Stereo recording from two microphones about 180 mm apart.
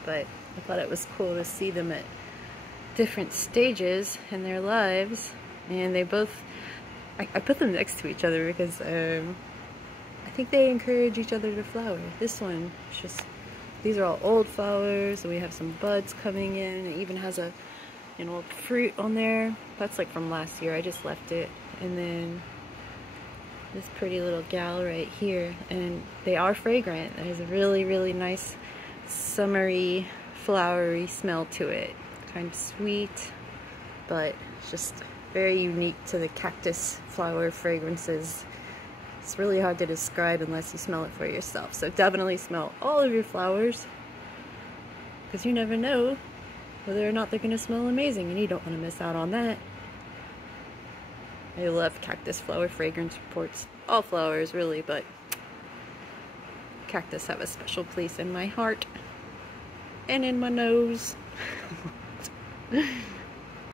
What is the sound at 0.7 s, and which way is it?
Speech, 10° right (ahead or behind).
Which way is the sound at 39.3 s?
15° right (ahead or behind).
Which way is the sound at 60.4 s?
10° right (ahead or behind).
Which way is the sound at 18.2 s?
10° right (ahead or behind).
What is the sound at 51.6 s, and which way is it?
Speech, 15° right (ahead or behind).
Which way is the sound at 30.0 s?
5° right (ahead or behind).